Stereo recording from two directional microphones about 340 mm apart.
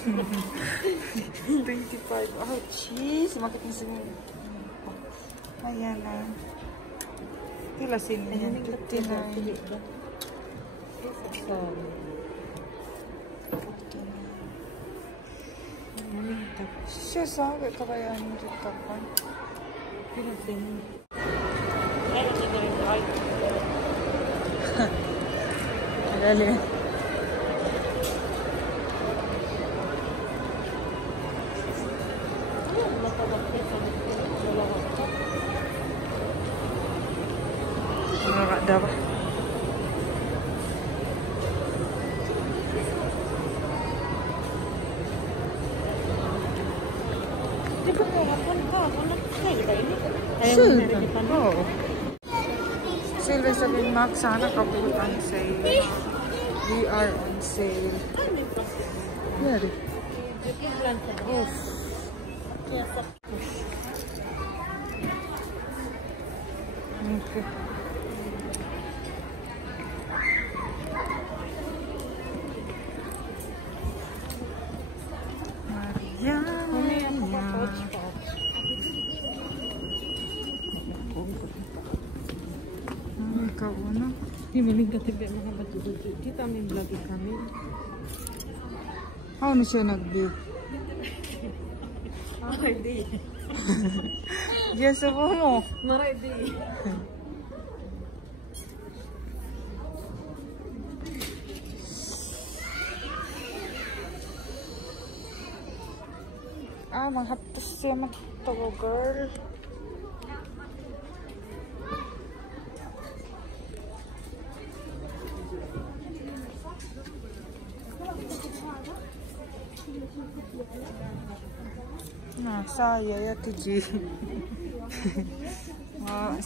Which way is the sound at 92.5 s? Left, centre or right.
Left.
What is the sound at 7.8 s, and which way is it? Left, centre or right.
Speech, centre.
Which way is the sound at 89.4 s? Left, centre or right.
Centre.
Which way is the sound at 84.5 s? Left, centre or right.
Left.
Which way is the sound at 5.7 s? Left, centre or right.
Centre.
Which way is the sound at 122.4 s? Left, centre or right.
Centre.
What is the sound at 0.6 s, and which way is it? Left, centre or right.
Speech, centre.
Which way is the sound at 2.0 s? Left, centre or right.
Centre.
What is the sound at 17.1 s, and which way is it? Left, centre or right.
Speech, centre.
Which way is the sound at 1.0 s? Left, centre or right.
Left.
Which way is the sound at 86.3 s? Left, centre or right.
Left.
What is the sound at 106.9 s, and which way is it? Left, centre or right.
A woman's voice, centre.